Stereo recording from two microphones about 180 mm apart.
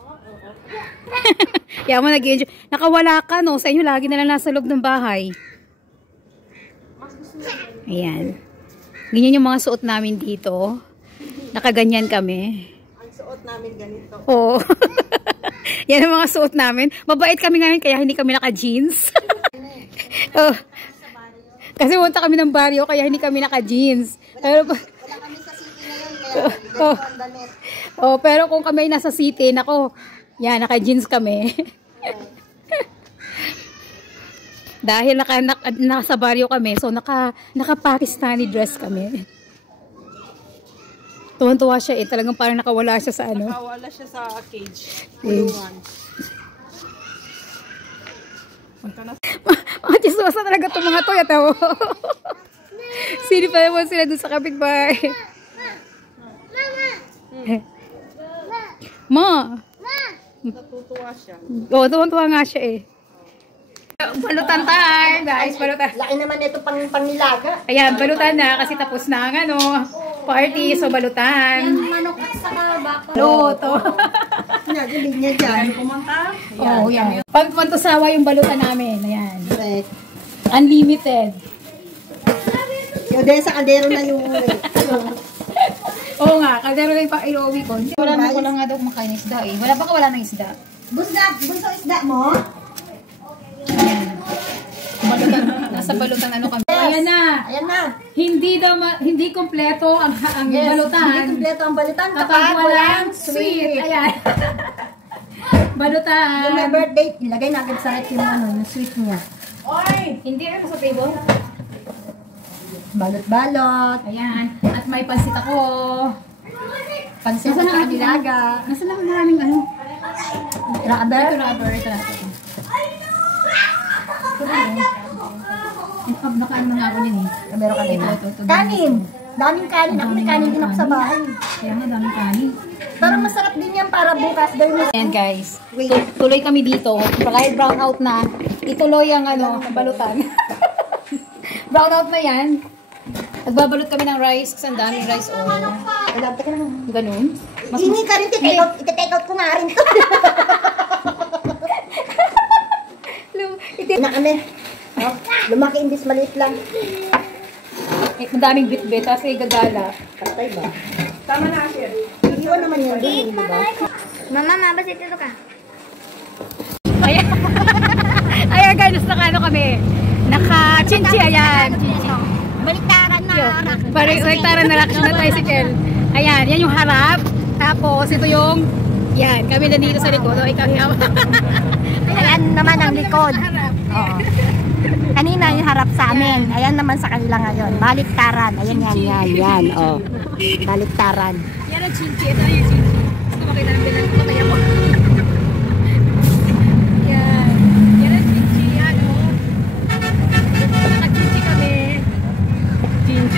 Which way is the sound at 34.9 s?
20° left (ahead or behind).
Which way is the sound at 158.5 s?
5° left (ahead or behind).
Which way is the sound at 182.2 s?
10° left (ahead or behind).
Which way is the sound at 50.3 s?
5° left (ahead or behind).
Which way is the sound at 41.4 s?
35° left (ahead or behind).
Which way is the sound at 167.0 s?
5° left (ahead or behind).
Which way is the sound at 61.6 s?
5° left (ahead or behind).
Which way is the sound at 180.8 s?
55° left (ahead or behind).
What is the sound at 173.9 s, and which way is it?
Speech, 5° left (ahead or behind).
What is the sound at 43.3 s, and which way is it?
Speech, 5° left (ahead or behind).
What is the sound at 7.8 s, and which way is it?
A child's voice, 10° left (ahead or behind).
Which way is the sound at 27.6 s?
20° left (ahead or behind).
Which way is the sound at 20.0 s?
10° left (ahead or behind).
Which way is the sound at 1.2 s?
20° left (ahead or behind).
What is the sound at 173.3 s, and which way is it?
Speech, 20° left (ahead or behind).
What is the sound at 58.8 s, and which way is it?
Children playing, 5° left (ahead or behind).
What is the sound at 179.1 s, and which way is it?
Speech, 40° left (ahead or behind).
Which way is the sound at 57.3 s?
70° right (ahead or behind).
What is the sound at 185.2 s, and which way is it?
Speech, 10° left (ahead or behind).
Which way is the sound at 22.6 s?
30° left (ahead or behind).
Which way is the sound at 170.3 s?
10° left (ahead or behind).